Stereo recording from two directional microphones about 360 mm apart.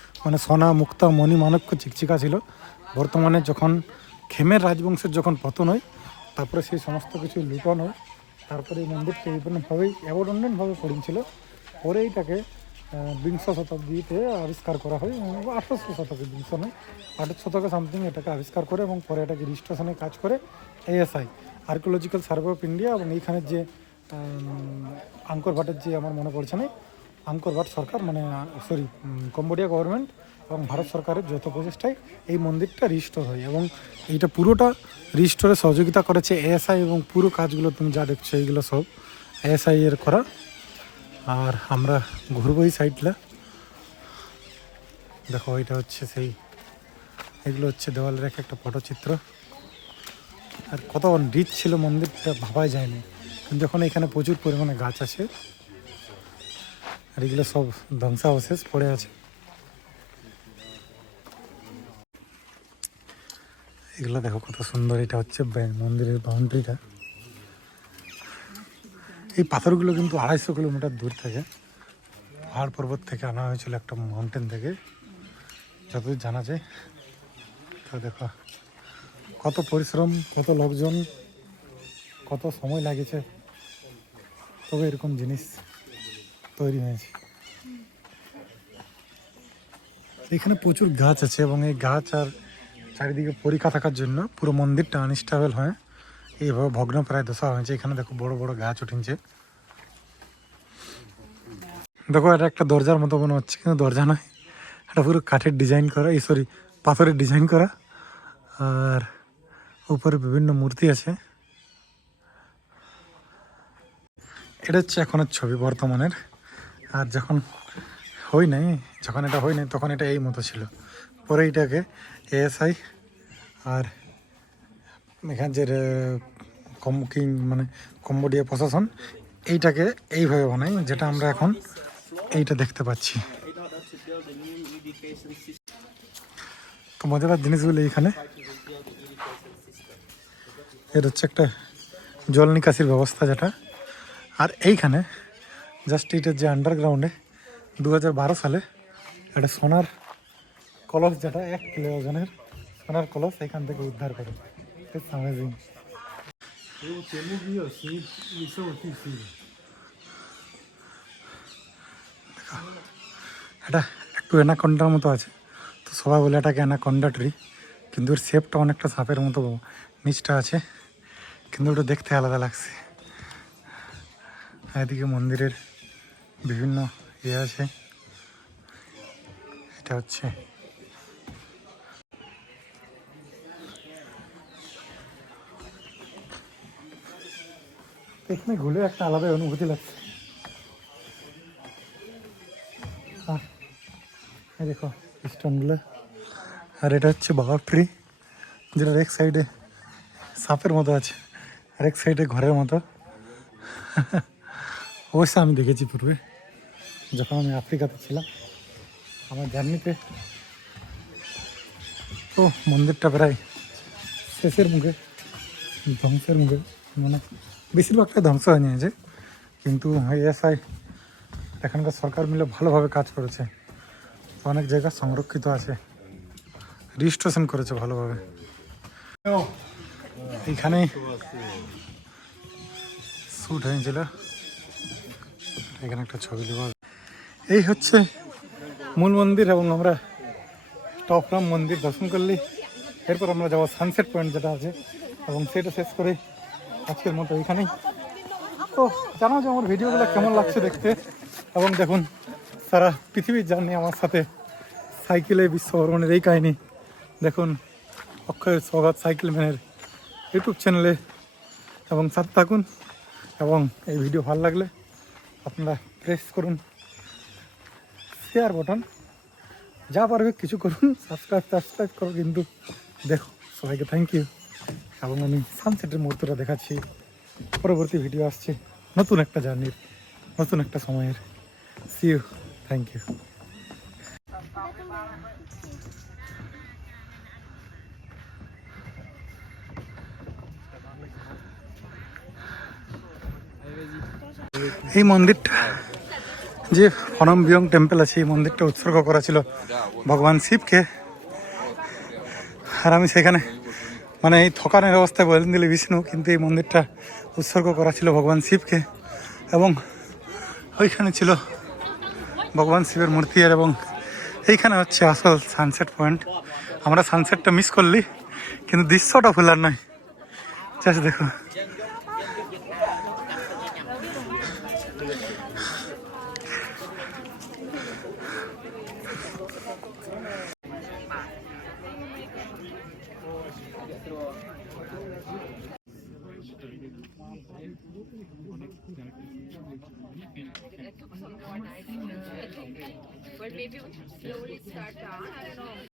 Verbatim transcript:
মানে সোনা মুক্তা মণি মাণক্য চিকচিকা ছিল। বর্তমানে যখন খেমের রাজবংশের যখন পতন হয়, তারপরে সেই সমস্ত কিছু লুটন হয়, তারপরে এই মন্দিরটি বিভিন্নভাবেই অ্যাবন্ডনভাবে পড়েছিল। পরে এইটাকে বিংশ শতাব্দীতে আবিষ্কার করা হয়, আঠারোশো শতকে বিংশ নয় আঠারো শতকে সামথিং এটাকে আবিষ্কার করে এবং পরে এটাকে রেজিস্ট্রেশনে কাজ করে ASI archaeological survey of India. এবং এইখানে যে আঙ্কর ভাটের যে আমার মনে পড়ছে না, আঙ্কর ভাট সরকার মানে সরি কম্বোডিয়া গভর্নমেন্ট এবং ভারত সরকারের যৌথ প্রচেষ্টায় এই মন্দিরটা রিস্টোর হয় এবং এইটা পুরোটা রিস্টোরে সহযোগিতা করেছে এএসআই এবং পুরো কাজগুলো তুমি যা দেখছো এইগুলো সব এএসআই এর করা। আর আমরা ঘুরবো এই সাইডটা, দেখো এটা হচ্ছে সেই এগুলো হচ্ছে দেওয়ালে রেখে একটা পটচিত্র। আর কত রিচ ছিল মন্দিরটা ভাবাই যায়নি, কিন্তু এখন এখানে প্রচুর পরিমাণে গাছ আছে আর এগুলো সব ধ্বংসাবশেষ পড়ে আছে। এগুলো দেখো কত সুন্দর, এটা হচ্ছে মন্দিরের বাউন্ডারিটা। এই পাথরগুলো কিন্তু আড়াইশো কিলোমিটার দূর থেকে পাহাড় পর্বত থেকে আনা হয়েছিল, একটা মাউন্টেন থেকে যতদূর জানা যায়। তো দেখো কত পরিশ্রম, কত লোকজন, কত সময় লাগেছে, তবে এরকম জিনিস তৈরি হয়েছে। এখানে প্রচুর গাছ আছে এবং এই গাছ আর চারিদিকে পরীক্ষা থাকার জন্য পুরো মন্দিরটা আনস্টেবল হয়, এইভাবে ভগ্ন প্রায় দশা হয়েছে। এখানে দেখো বড় বড় গাছ উঠেছে। দেখো এটা একটা দরজার মতো মনে হচ্ছে, কিন্তু দরজা নয়, এটা পুরো কাঠের ডিজাইন করা, এই সরি পাথরের ডিজাইন করা। আর উপরে বিভিন্ন মূর্তি আছে। এটা হচ্ছে এখনের ছবি বর্তমানের, আর যখন হই নাই যখন এটা হই নাই তখন এটা এই মতো ছিল। পরে এটাকে এএসআই আর এখানে যে কম কিং মানে কম্বোডিয়া প্রশাসন এইটাকে এইভাবে বানাই, যেটা আমরা এখন এইটা দেখতে পাচ্ছি। তো মজাদার জিনিসগুলো এইখানে, এটা হচ্ছে একটা জল নিকাশির ব্যবস্থা যেটা। আর এইখানে জাস্ট এইটার যে আন্ডারগ্রাউন্ডে দু হাজার বারো সালে একটা সোনার কলস, যেটা এক কিলো ওজনের সোনার কলস এখান থেকে উদ্ধার করে। অ্যামেজিং। এটা একটু অ্যানাকন্ডার মতো আছে, তো সবাই বলে এটাকে অ্যানাকন্ডা ট্রি, কিন্তু এর শেপটা অনেকটা সাপের মতো নিচটা আছে, কিন্তু ওটা দেখতে আলাদা লাগছে। এদিকে মন্দিরের বিভিন্ন ইয়ে আছে। এটা হচ্ছে এখানে ঘুরে একটা আলাদা অনুভূতি লাগছে। হ্যাঁ এই দেখো স্টোনগুলো, আর এটা হচ্ছে বাঘ ট্রি, যেটার এক সাইডে সাপের মতো আছে আর এক সাইডে ঘরের মতো। অবশ্যই আমি দেখেছি পূর্বে যখন আমি আফ্রিকাতে ছিলাম আমার জার্নিতে। ও মন্দিরটা প্রায় শেষের মুখে, ধ্বংসের মুখে, মানে বেশিরভাগটা ধ্বংস হয়ে নিয়েছে, কিন্তু এএসআই এখানকার সরকার মিলে ভালোভাবে কাজ করেছে, অনেক জায়গা সংরক্ষিত আছে, রেজিস্ট্রেশন করেছে ভালোভাবে। এইখানে শ্যুট হয়েছিল, এখানে একটা ছবি দেওয়া। এই হচ্ছে মূল মন্দির এবং আমরা টপরাম মন্দির দর্শন করলি, এরপর আমরা যাবো সানসেট পয়েন্ট যেটা আছে, এবং সেটা শেষ করে আজকের মতো এইখানেই। তো জানো যে আমার ভিডিওগুলো কেমন লাগছে দেখতে, এবং দেখুন সারা পৃথিবীর জার্নি আমার সাথে সাইকেলে বিশ্বভ্রমণের এই কাহিনী দেখুন অক্ষয় স্বাগত সাইকেল ম্যানের ইউটিউব চ্যানেলে, এবং সাথে থাকুন। এবং এই ভিডিও ভালো লাগলে আপনারা প্রেস করুন শেয়ার বাটন, যা পারবে কিছু করুন, সাবস্ক্রাইব সাবস্ক্রাইব করো। কিন্তু দেখো সবাইকে থ্যাংক ইউ, এবং আমি সানসেটের মুহূর্তটা দেখাচ্ছি। পরবর্তী ভিডিও আসছে নতুন একটা জার্নির, নতুন একটা সময়ের। C you, thank you. এই মন্দিরটা যে ফনম বিয়ং টেম্পল আছে, এই মন্দিরটা উৎসর্গ করা ছিল ভগবান শিবকে। আর আমি সেখানে মানে এই থকানের অবস্থায় বলেন দিলে বিষ্ণু, কিন্তু এই মন্দিরটা উৎসর্গ করা ছিল ভগবান শিবকে, এবং ওইখানে ছিল ভগবান শিবের মূর্তি। আর এবং এইখানে হচ্ছে আসল সানসেট পয়েন্ট। আমরা সানসেটটা মিস করলি, কিন্তু দৃশ্যটা ভুলার নয়। জাস্ট দেখো, but maybe we should slowly start down. I don't know.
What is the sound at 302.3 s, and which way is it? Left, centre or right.
Speech, centre.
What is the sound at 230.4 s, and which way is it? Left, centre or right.
Speech, centre.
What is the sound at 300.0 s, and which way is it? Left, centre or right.
Speech, centre.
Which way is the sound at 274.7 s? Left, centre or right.
Left.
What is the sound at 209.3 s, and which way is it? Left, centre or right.
Speech, centre.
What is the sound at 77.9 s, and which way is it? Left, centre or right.
Speech, centre.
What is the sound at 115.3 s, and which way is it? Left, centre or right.
Speech, centre.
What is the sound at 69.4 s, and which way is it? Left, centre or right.
Speech, centre.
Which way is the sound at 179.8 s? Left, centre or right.
Centre.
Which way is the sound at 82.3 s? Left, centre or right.
Centre.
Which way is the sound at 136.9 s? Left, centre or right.
Centre.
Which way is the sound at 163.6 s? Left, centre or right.
Centre.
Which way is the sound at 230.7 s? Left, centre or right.
Centre.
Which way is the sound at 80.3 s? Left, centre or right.
Left.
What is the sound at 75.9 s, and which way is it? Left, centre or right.
Speech, centre.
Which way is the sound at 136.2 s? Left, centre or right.
Centre.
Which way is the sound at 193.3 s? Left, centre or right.
Centre.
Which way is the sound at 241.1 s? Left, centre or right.
Centre.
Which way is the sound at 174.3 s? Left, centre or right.
Centre.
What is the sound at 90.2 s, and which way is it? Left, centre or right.
Speech, left.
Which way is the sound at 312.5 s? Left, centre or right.
Centre.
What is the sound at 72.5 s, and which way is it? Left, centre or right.
Speech, centre.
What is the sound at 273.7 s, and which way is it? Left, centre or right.
Speech, centre.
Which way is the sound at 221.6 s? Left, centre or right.
Centre.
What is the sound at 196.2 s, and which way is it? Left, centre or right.
Speech, centre.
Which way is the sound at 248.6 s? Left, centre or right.
Centre.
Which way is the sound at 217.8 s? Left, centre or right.
Centre.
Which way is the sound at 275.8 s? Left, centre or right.
Centre.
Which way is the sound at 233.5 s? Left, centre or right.
Centre.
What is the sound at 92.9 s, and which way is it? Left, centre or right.
Speech, centre.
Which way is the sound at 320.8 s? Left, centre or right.
Centre.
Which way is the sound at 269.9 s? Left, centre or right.
Centre.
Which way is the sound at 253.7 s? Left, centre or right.
Centre.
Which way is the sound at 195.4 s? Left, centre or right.
Right.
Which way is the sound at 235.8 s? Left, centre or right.
Centre.